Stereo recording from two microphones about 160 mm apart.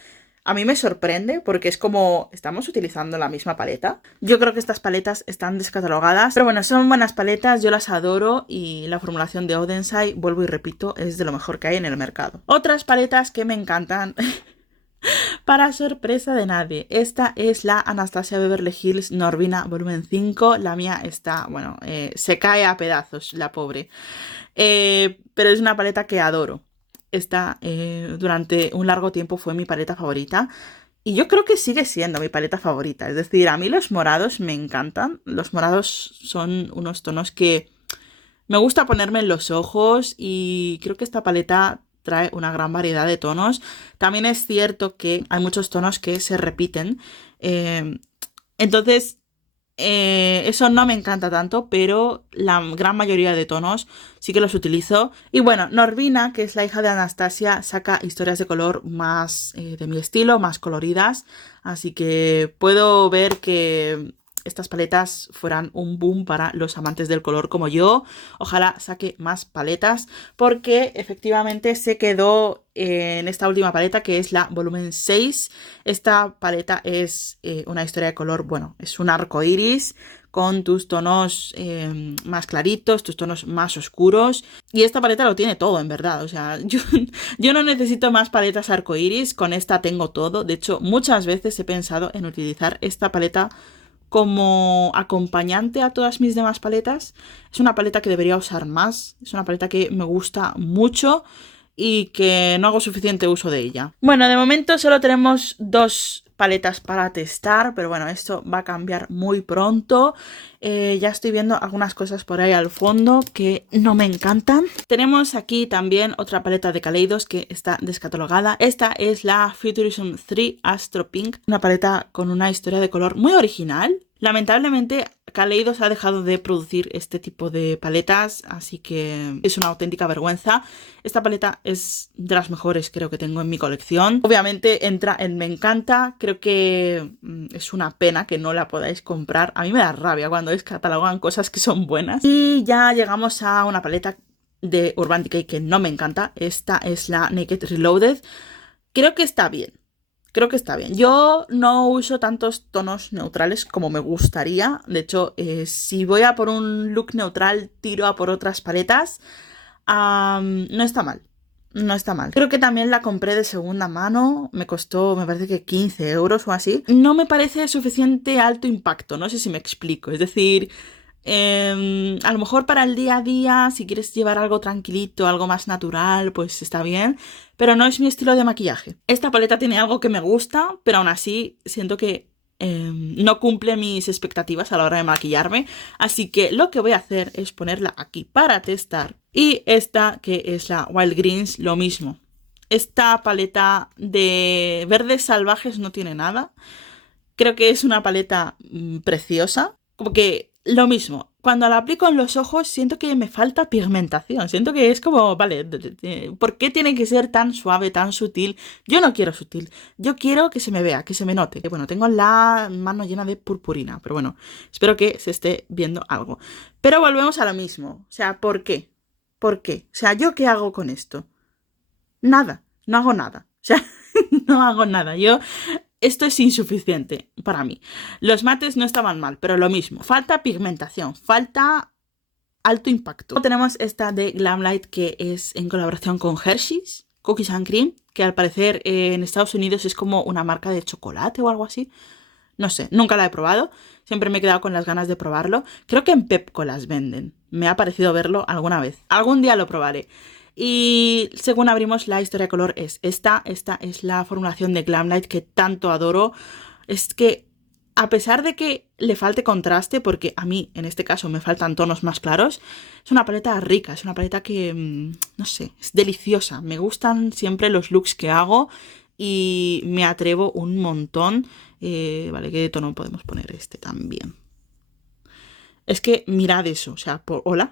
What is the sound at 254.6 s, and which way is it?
Speech, 35° left (ahead or behind).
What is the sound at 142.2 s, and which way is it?
Speech, 15° left (ahead or behind).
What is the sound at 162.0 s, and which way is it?
Speech, 20° left (ahead or behind).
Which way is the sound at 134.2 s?
25° left (ahead or behind).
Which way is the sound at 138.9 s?
25° left (ahead or behind).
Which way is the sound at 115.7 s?
35° left (ahead or behind).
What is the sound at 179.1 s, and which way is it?
Speech, 40° left (ahead or behind).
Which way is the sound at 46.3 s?
30° left (ahead or behind).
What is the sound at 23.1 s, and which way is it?
Speech, 30° left (ahead or behind).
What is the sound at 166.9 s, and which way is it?
Speech, 40° left (ahead or behind).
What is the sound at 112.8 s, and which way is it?
Speech, 65° left (ahead or behind).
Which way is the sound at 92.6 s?
30° left (ahead or behind).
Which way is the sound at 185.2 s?
35° left (ahead or behind).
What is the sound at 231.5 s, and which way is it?
Speech, 30° left (ahead or behind).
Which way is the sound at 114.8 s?
40° left (ahead or behind).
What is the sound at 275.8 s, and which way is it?
Speech, 40° left (ahead or behind).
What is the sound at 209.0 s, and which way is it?
Speech, 25° left (ahead or behind).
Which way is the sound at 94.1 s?
40° left (ahead or behind).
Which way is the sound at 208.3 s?
40° left (ahead or behind).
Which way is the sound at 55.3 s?
25° left (ahead or behind).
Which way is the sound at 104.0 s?
10° left (ahead or behind).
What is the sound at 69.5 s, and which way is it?
Speech, 25° left (ahead or behind).